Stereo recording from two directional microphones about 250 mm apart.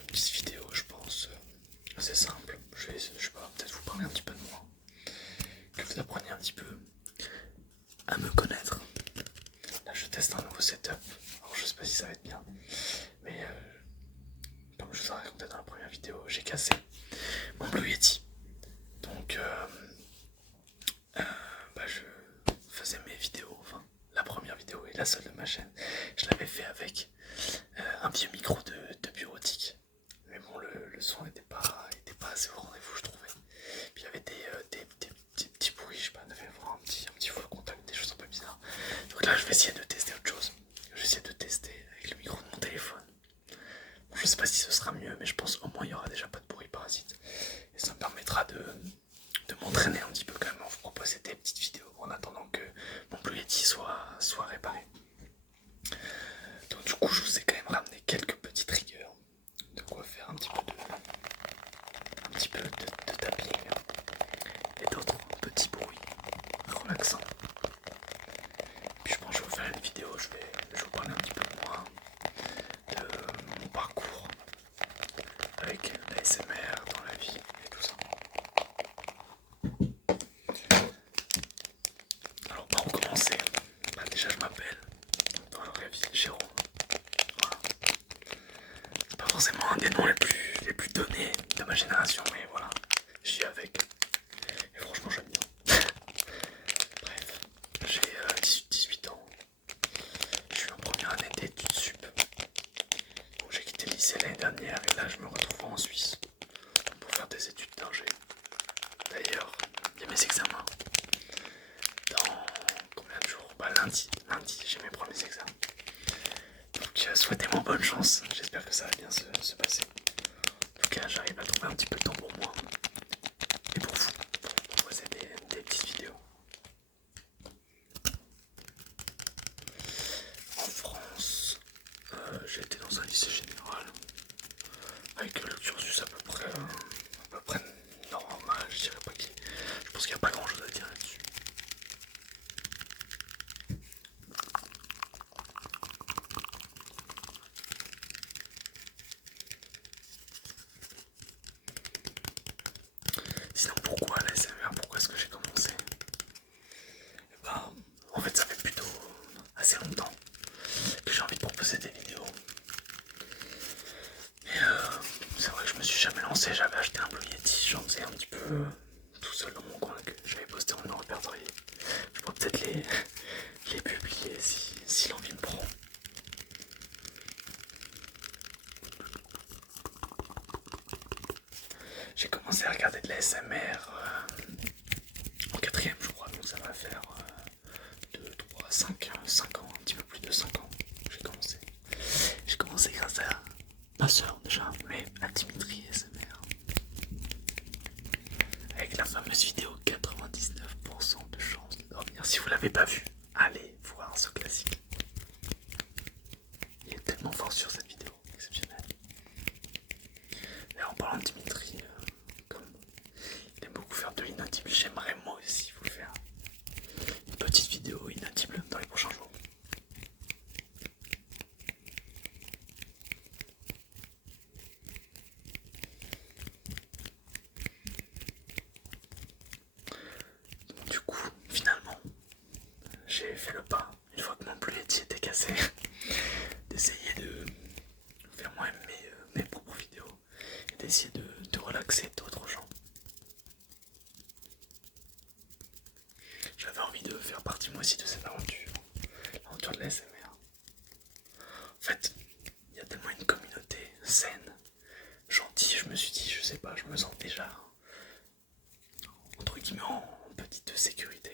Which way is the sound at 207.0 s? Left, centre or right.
Centre.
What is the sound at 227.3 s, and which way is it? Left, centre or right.
Shuffling cards, right.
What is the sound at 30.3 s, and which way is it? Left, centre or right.
Whispering, centre.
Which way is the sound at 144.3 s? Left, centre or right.
Left.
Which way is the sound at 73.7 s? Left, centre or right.
Centre.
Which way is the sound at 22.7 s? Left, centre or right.
Centre.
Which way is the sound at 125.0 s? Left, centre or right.
Right.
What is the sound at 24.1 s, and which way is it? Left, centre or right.
Speech, centre.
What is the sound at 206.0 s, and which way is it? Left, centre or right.
Shuffling cards, right.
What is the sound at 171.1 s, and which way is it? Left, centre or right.
Crumpling, centre.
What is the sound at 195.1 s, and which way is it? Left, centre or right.
Whispering, centre.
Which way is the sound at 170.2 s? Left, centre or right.
Centre.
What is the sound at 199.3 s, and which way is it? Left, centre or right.
Whispering, right.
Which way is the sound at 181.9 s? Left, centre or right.
Centre.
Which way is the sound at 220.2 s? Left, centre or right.
Right.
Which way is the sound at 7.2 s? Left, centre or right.
Centre.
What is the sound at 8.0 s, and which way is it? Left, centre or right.
Tearing, centre.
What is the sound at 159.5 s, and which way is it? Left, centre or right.
Whispering, centre.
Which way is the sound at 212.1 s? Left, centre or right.
Right.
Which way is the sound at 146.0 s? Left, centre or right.
Right.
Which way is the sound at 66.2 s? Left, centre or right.
Left.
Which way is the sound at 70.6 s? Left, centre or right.
Right.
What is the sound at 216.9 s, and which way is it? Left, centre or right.
Whispering, right.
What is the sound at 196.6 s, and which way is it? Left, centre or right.
Shuffling cards, right.